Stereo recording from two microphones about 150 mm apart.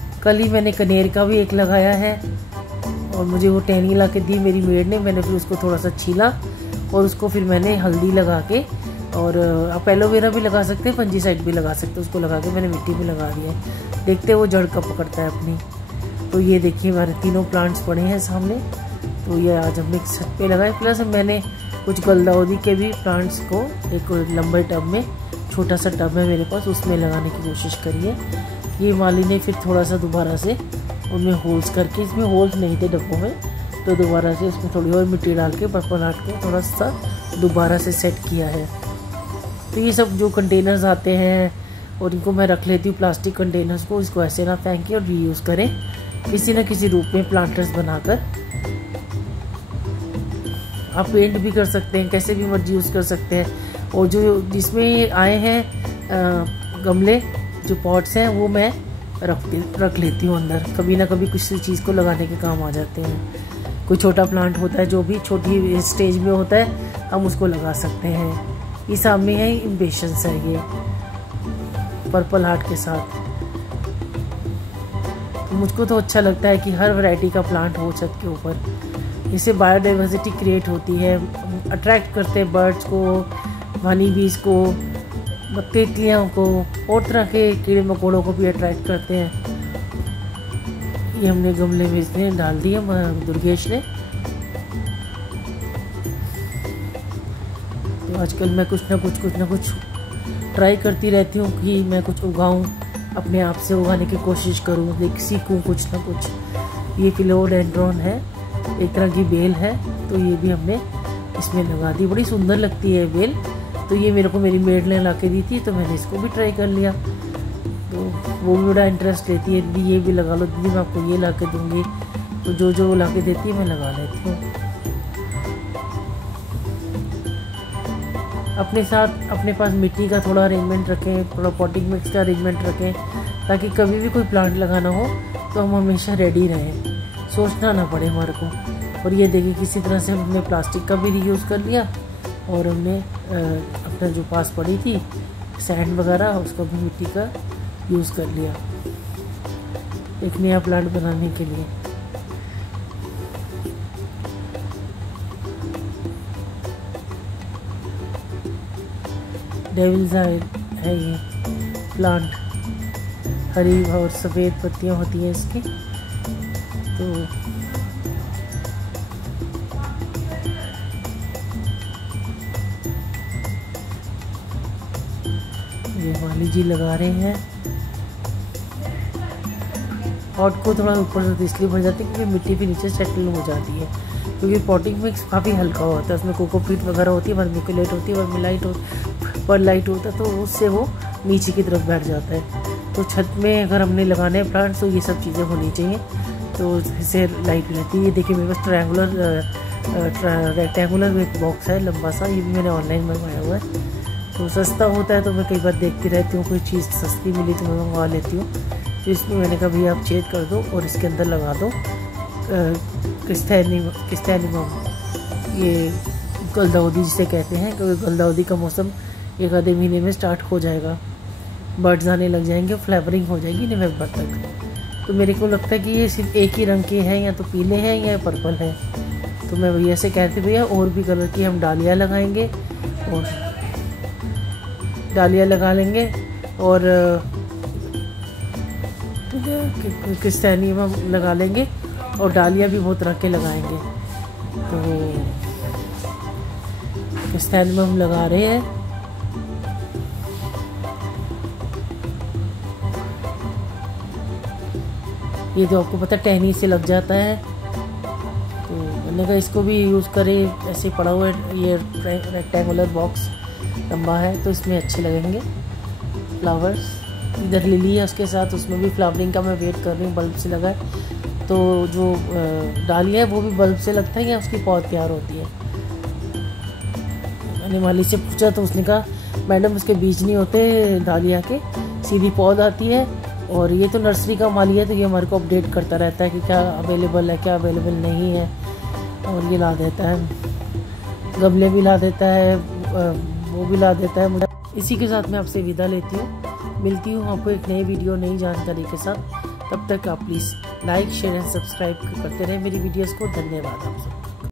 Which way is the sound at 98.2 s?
25° left (ahead or behind).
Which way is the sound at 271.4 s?
15° left (ahead or behind).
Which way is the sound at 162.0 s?
25° left (ahead or behind).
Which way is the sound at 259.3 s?
30° left (ahead or behind).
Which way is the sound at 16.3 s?
20° left (ahead or behind).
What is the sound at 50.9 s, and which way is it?
Speech, 25° left (ahead or behind).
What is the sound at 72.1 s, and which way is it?
Speech, 20° left (ahead or behind).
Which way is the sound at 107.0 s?
20° left (ahead or behind).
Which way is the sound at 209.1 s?
20° left (ahead or behind).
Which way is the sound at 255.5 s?
30° left (ahead or behind).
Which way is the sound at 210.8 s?
20° left (ahead or behind).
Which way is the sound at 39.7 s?
25° left (ahead or behind).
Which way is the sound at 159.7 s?
30° left (ahead or behind).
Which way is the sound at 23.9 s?
25° left (ahead or behind).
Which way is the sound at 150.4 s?
25° left (ahead or behind).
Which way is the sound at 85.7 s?
25° left (ahead or behind).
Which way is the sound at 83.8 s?
25° left (ahead or behind).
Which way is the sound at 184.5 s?
20° left (ahead or behind).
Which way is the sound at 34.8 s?
25° left (ahead or behind).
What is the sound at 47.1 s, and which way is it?
Speech, 25° left (ahead or behind).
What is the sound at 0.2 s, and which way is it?
Speech, 20° left (ahead or behind).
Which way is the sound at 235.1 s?
20° left (ahead or behind).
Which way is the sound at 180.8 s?
25° left (ahead or behind).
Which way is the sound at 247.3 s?
30° left (ahead or behind).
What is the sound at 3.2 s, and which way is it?
Speech, 20° left (ahead or behind).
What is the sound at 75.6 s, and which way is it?
Speech, 25° left (ahead or behind).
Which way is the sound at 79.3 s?
25° left (ahead or behind).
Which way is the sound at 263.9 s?
25° left (ahead or behind).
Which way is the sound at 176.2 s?
25° left (ahead or behind).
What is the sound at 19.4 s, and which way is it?
Speech, 20° left (ahead or behind).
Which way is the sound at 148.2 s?
25° left (ahead or behind).